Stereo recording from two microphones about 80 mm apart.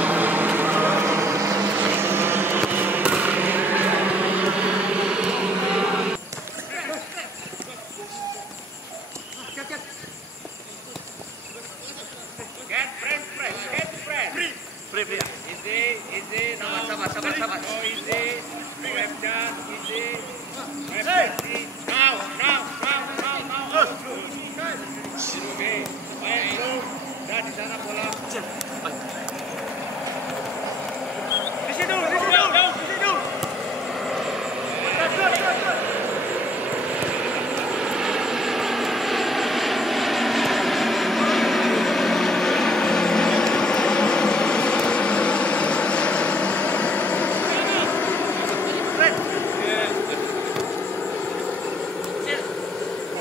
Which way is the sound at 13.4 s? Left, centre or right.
Centre.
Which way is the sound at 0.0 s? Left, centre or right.
Right.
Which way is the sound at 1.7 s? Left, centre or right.
Right.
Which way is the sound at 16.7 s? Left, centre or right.
Centre.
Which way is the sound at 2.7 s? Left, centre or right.
Right.